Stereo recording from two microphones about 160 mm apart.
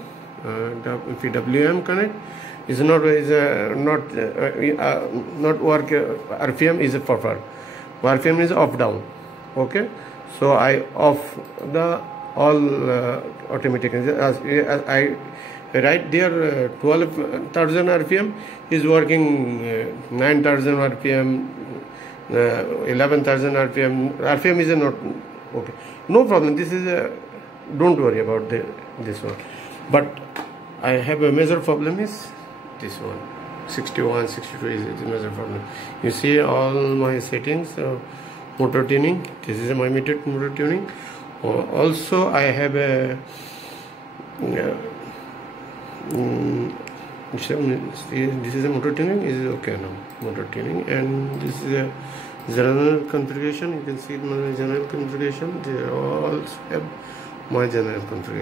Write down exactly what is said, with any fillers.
Uh, if you W M connect, is not is uh, not uh, uh, not work. Uh, R P M is preferred. R P M is off down. Okay, so I off the all uh, automatic. As, as I right there, uh, twelve thousand R P M is working uh, nine thousand R P M, uh, eleven thousand R P M. R P M is not okay. No problem. This is a, don't worry about the, this one. But I have a major problem is this one. sixty-one, sixty-two is a major problem. You see all my settings, uh, motor tuning. This is my motor tuning. Uh, also, I have a uh, um, this is a motor tuning. Is okay now. Motor tuning, and this is a general configuration. You can see my general configuration. They all have my general configuration.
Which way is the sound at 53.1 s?
20° left (ahead or behind).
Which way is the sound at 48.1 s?
35° left (ahead or behind).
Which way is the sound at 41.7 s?
35° left (ahead or behind).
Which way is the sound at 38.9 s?
35° left (ahead or behind).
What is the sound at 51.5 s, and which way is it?
Speech, 35° left (ahead or behind).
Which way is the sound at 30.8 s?
35° left (ahead or behind).